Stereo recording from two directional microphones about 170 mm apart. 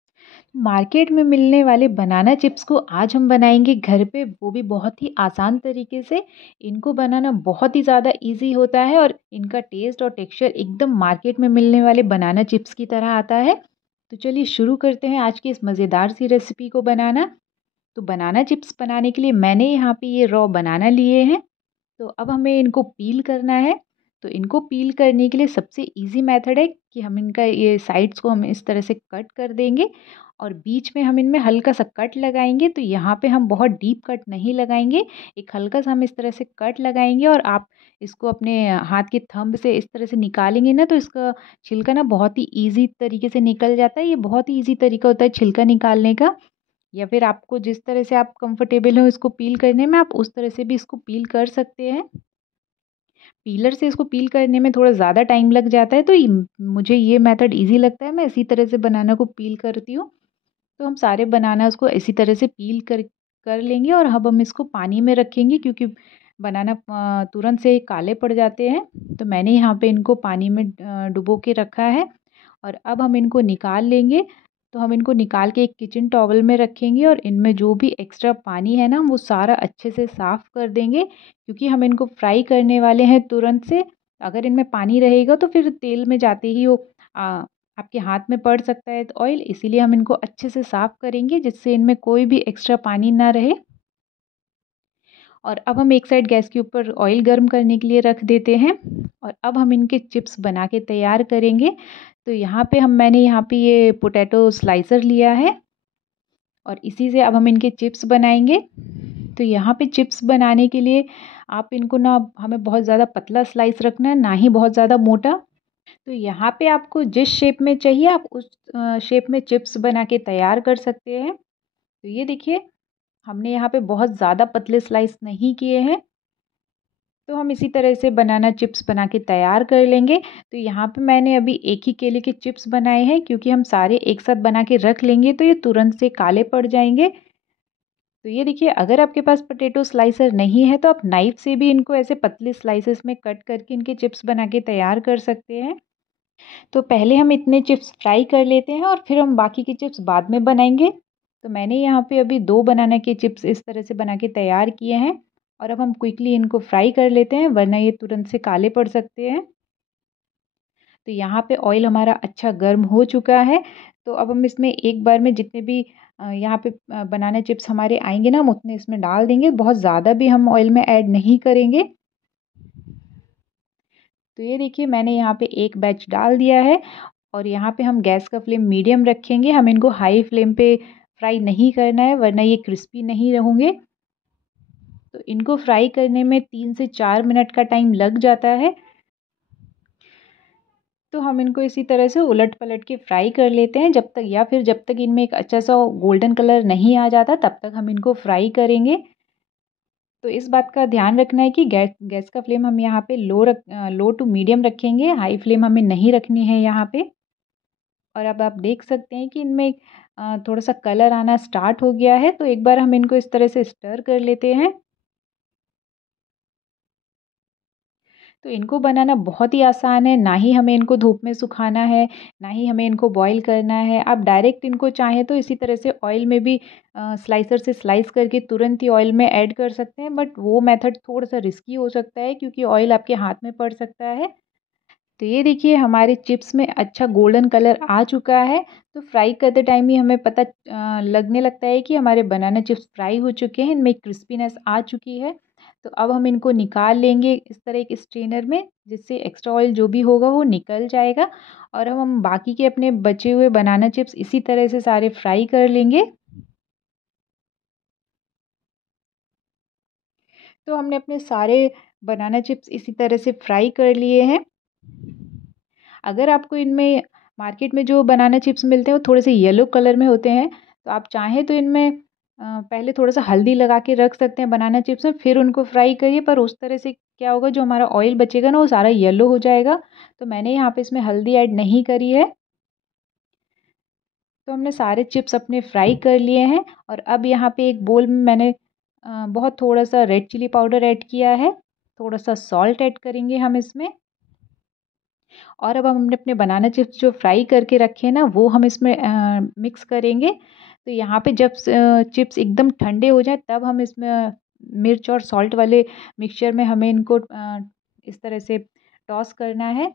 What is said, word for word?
Market में मिलने वाले बनाना चिप्स को आज हम बनाएंगे घर पे, वो भी बहुत ही आसान तरीके से। इनको बनाना बहुत ही ज़्यादा इजी होता है और इनका टेस्ट और टेक्सचर एकदम मार्केट में मिलने वाले बनाना चिप्स की तरह आता है। तो चलिए शुरू करते हैं आज की इस मज़ेदार सी रेसिपी को बनाना। तो बनाना चिप्स बनाने के लिए मैंने यहाँ पे ये रॉ बनाना लिए हैं। तो अब हमें इनको पील करना है। तो इनको पील करने के लिए सबसे इजी मेथड है कि हम इनका ये साइड्स को हम इस तरह से कट कर देंगे और बीच में हम इनमें हल्का सा कट लगाएंगे। तो यहाँ पे हम बहुत डीप कट नहीं लगाएंगे, एक हल्का सा हम इस तरह से कट लगाएंगे और आप इसको अपने हाथ के थंब से इस तरह से निकालेंगे ना, तो इसका छिलका ना बहुत ही ईजी तरीके से निकल जाता है। ये बहुत ही ईजी तरीका होता है छिलका निकालने का, या फिर आपको जिस तरह से आप कंफर्टेबल हो इसको पील करने में, आप उस तरह से भी इसको पील कर सकते हैं। पीलर से इसको पील करने में थोड़ा ज़्यादा टाइम लग जाता है, तो मुझे ये मेथड इजी लगता है, मैं इसी तरह से बनाना को पील करती हूँ। तो हम सारे बनानास को इसी तरह से पील कर कर लेंगे और अब हम इसको पानी में रखेंगे, क्योंकि बनाना तुरंत से काले पड़ जाते हैं। तो मैंने यहाँ पे इनको पानी में डुबो के रखा है और अब हम इनको निकाल लेंगे। तो हम इनको निकाल के एक किचन टॉवल में रखेंगे और इनमें जो भी एक्स्ट्रा पानी है ना, वो सारा अच्छे से साफ़ कर देंगे, क्योंकि हम इनको फ्राई करने वाले हैं तुरंत से। अगर इनमें पानी रहेगा तो फिर तेल में जाते ही वो आ, आपके हाथ में पड़ सकता है ऑयल, इसीलिए हम इनको अच्छे से साफ़ करेंगे जिससे इनमें कोई भी एक्स्ट्रा पानी ना रहे। और अब हम एक साइड गैस के ऊपर ऑयल गर्म करने के लिए रख देते हैं और अब हम इनके चिप्स बना के तैयार करेंगे। तो यहाँ पे हम मैंने यहाँ पे ये पोटैटो स्लाइसर लिया है और इसी से अब हम इनके चिप्स बनाएंगे। तो यहाँ पे चिप्स बनाने के लिए आप इनको ना, हमें बहुत ज़्यादा पतला स्लाइस रखना है, ना ही बहुत ज़्यादा मोटा। तो यहाँ पे आपको जिस शेप में चाहिए आप उस शेप में चिप्स बना के तैयार कर सकते हैं। तो ये देखिए, हमने यहाँ पे बहुत ज़्यादा पतले स्लाइस नहीं किए हैं। तो हम इसी तरह से बनाना चिप्स बना के तैयार कर लेंगे। तो यहाँ पे मैंने अभी एक ही केले के चिप्स बनाए हैं, क्योंकि हम सारे एक साथ बना के रख लेंगे तो ये तुरंत से काले पड़ जाएंगे। तो ये देखिए, अगर आपके पास पोटैटो स्लाइसर नहीं है तो आप नाइफ़ से भी इनको ऐसे पतले स्लाइसेस में कट करके इनके चिप्स बना के तैयार कर सकते हैं। तो पहले हम इतने चिप्स फ्राई कर लेते हैं और फिर हम बाकी के चिप्स बाद में बनाएंगे। तो मैंने यहाँ पे अभी दो बनाना के चिप्स इस तरह से बना के तैयार किए हैं और अब हम क्विकली इनको फ्राई कर लेते हैं, वरना ये तुरंत से काले पड़ सकते हैं। तो यहाँ पे ऑयल हमारा अच्छा गर्म हो चुका है। तो अब हम इसमें एक बार में जितने भी यहाँ पे बनाना चिप्स हमारे आएंगे ना, हम उतने इसमें डाल देंगे। बहुत ज़्यादा भी हम ऑयल में ऐड नहीं करेंगे। तो ये देखिए मैंने यहाँ पे एक बैच डाल दिया है और यहाँ पे हम गैस का फ्लेम मीडियम रखेंगे। हम इनको हाई फ्लेम पे फ्राई नहीं करना है, वरना ये क्रिस्पी नहीं रहेंगे। तो इनको फ्राई करने में तीन से चार मिनट का टाइम लग जाता है। तो हम इनको इसी तरह से उलट पलट के फ्राई कर लेते हैं जब तक, या फिर जब तक इनमें एक अच्छा सा गोल्डन कलर नहीं आ जाता तब तक हम इनको फ्राई करेंगे। तो इस बात का ध्यान रखना है कि गैस गैस का फ्लेम हम यहाँ पे लो रख लो टू मीडियम रखेंगे, हाई फ्लेम हमें नहीं रखनी है यहाँ पे। और अब आप देख सकते हैं कि इनमें थोड़ा सा कलर आना स्टार्ट हो गया है। तो एक बार हम इनको इस तरह से स्टर कर लेते हैं। तो इनको बनाना बहुत ही आसान है, ना ही हमें इनको धूप में सुखाना है, ना ही हमें इनको बॉईल करना है। आप डायरेक्ट इनको चाहें तो इसी तरह से ऑयल में भी स्लाइसर से स्लाइस करके तुरंत ही ऑयल में ऐड कर सकते हैं, बट वो मेथड थोड़ा सा रिस्की हो सकता है क्योंकि ऑयल आपके हाथ में पड़ सकता है। तो ये देखिए हमारे चिप्स में अच्छा गोल्डन कलर आ चुका है। तो फ्राई करते टाइम ही हमें पता लगने लगता है कि हमारे बनाना चिप्स फ्राई हो चुके हैं, इनमें क्रिस्पीनेस आ चुकी है। तो अब हम इनको निकाल लेंगे इस तरह एक स्ट्रेनर में, जिससे एक्स्ट्रा ऑयल जो भी होगा वो निकल जाएगा। और अब हम बाकी के अपने बचे हुए बनाना चिप्स इसी तरह से सारे फ्राई कर लेंगे। तो हमने अपने सारे बनाना चिप्स इसी तरह से फ्राई कर लिए हैं। अगर आपको इनमें मार्केट में जो बनाना चिप्स मिलते हैं वो थोड़े से येलो कलर में होते हैं, तो आप चाहें तो इनमें पहले थोड़ा सा हल्दी लगा के रख सकते हैं बनाना चिप्स में, फिर उनको फ्राई करिए। पर उस तरह से क्या होगा, जो हमारा ऑयल बचेगा ना वो सारा येलो हो जाएगा। तो मैंने यहाँ पे इसमें हल्दी ऐड नहीं करी है। तो हमने सारे चिप्स अपने फ्राई कर लिए हैं और अब यहाँ पे एक बोल में मैंने बहुत थोड़ा सा रेड चिली पाउडर ऐड किया है, थोड़ा सा सॉल्ट ऐड करेंगे हम इसमें। और अब हमने अपने बनाना चिप्स जो फ्राई करके रखे हैं ना वो हम इसमें आ, मिक्स करेंगे। तो यहाँ पे जब चिप्स एकदम ठंडे हो जाए तब हम इसमें मिर्च और सॉल्ट वाले मिक्सचर में हमें इनको आ, इस तरह से टॉस करना है।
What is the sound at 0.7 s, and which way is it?
A woman's voice, 45° left (ahead or behind).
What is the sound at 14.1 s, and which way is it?
A woman's voice, 35° left (ahead or behind).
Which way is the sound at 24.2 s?
50° left (ahead or behind).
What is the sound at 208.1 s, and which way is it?
Speech, 40° left (ahead or behind).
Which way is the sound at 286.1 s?
35° left (ahead or behind).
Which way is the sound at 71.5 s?
45° left (ahead or behind).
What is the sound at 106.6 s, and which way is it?
A woman's voice, 45° left (ahead or behind).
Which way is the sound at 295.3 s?
40° left (ahead or behind).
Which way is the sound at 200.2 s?
40° left (ahead or behind).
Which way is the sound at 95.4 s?
50° left (ahead or behind).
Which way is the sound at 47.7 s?
50° left (ahead or behind).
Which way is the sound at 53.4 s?
50° left (ahead or behind).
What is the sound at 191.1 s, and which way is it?
Speech, 35° left (ahead or behind).